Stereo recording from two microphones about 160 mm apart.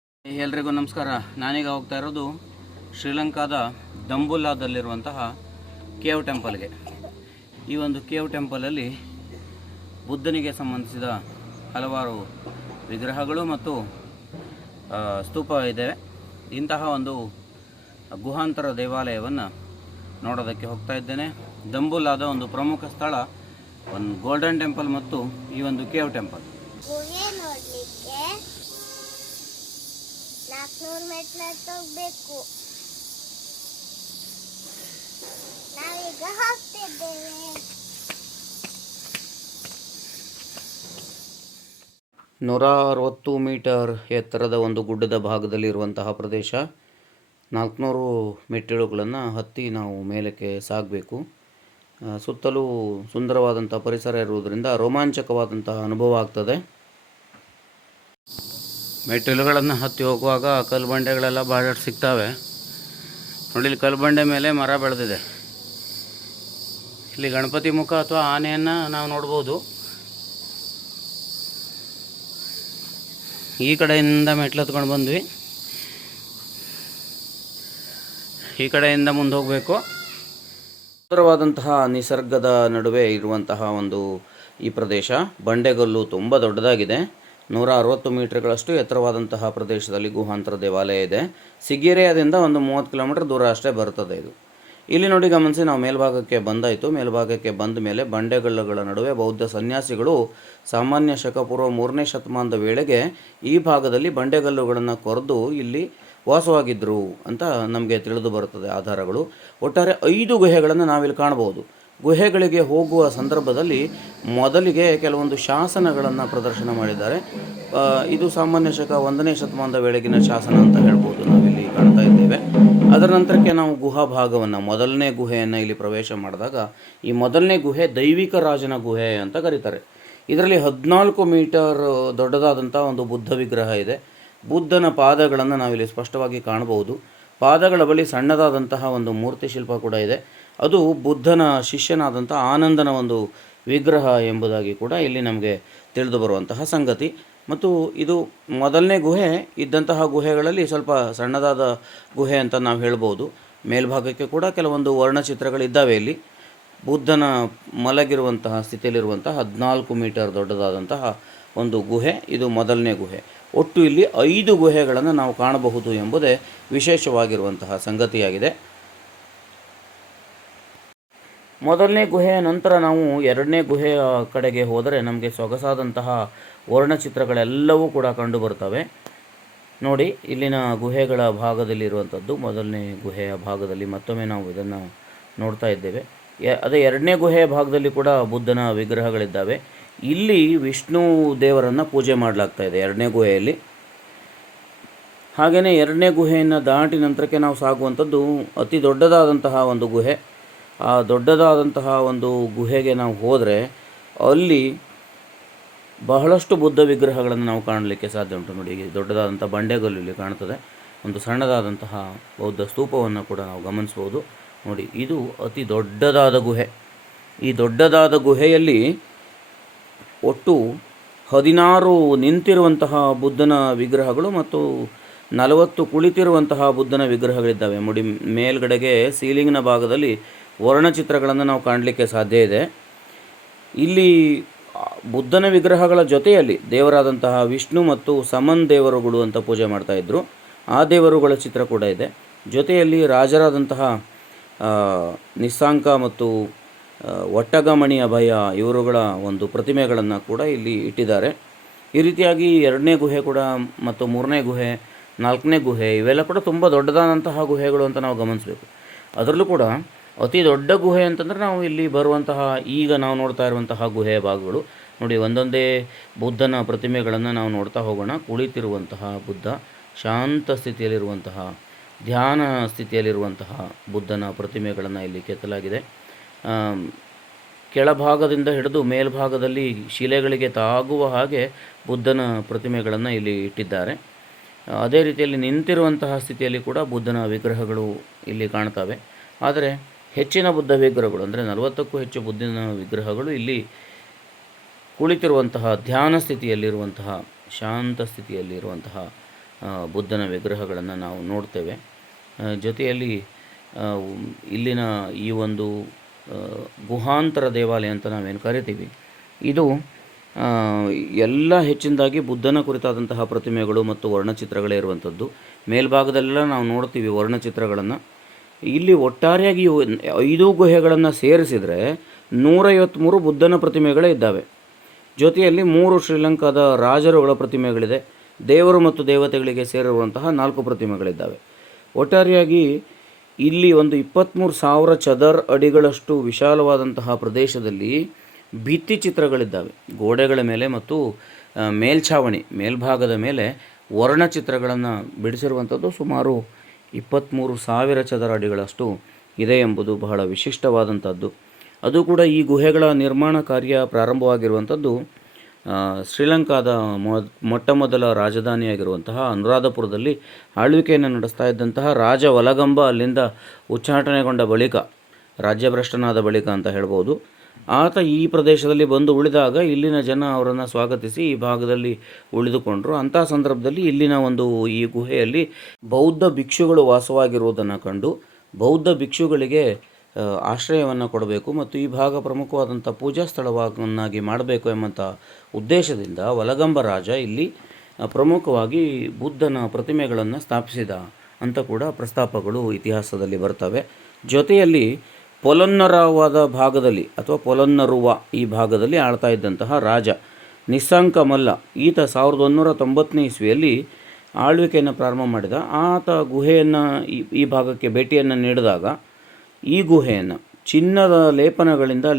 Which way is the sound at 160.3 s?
15° right (ahead or behind).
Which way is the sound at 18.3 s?
10° left (ahead or behind).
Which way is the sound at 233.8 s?
10° right (ahead or behind).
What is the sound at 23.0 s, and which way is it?
A man's voice, 10° left (ahead or behind).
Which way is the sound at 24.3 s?
10° left (ahead or behind).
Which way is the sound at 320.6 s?
10° right (ahead or behind).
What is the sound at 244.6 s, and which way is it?
Speech, 10° right (ahead or behind).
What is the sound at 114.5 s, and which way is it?
Speech, 15° right (ahead or behind).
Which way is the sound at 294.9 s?
Centre (ahead or behind).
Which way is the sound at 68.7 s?
Centre (ahead or behind).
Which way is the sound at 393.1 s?
20° right (ahead or behind).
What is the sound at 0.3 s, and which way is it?
A man's voice, centre (ahead or behind).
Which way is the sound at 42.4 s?
15° right (ahead or behind).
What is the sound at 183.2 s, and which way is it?
Speech, 5° right (ahead or behind).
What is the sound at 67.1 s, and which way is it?
Speech, centre (ahead or behind).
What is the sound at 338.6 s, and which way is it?
Speech, 10° right (ahead or behind).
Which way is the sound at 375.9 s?
10° right (ahead or behind).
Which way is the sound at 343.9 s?
5° right (ahead or behind).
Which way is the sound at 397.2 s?
15° right (ahead or behind).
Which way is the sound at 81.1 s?
10° right (ahead or behind).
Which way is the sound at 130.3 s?
15° right (ahead or behind).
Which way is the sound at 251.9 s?
15° right (ahead or behind).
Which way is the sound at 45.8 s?
10° right (ahead or behind).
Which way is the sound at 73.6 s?
Centre (ahead or behind).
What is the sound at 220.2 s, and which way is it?
Speech, 15° right (ahead or behind).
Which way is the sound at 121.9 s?
15° right (ahead or behind).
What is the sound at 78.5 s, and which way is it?
Speech, centre (ahead or behind).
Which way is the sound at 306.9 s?
5° left (ahead or behind).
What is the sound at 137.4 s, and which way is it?
Speech, 15° right (ahead or behind).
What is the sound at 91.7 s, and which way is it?
Speech, 10° right (ahead or behind).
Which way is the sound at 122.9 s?
15° right (ahead or behind).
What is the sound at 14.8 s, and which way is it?
A man's voice, 5° left (ahead or behind).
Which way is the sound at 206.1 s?
10° right (ahead or behind).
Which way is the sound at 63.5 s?
5° left (ahead or behind).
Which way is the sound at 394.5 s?
5° right (ahead or behind).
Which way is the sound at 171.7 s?
15° right (ahead or behind).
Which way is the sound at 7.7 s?
10° left (ahead or behind).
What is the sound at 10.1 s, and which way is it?
A man's voice, 10° left (ahead or behind).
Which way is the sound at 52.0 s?
10° right (ahead or behind).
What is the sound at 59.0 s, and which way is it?
Speech, centre (ahead or behind).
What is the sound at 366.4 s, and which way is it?
Speech, 10° right (ahead or behind).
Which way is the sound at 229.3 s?
5° right (ahead or behind).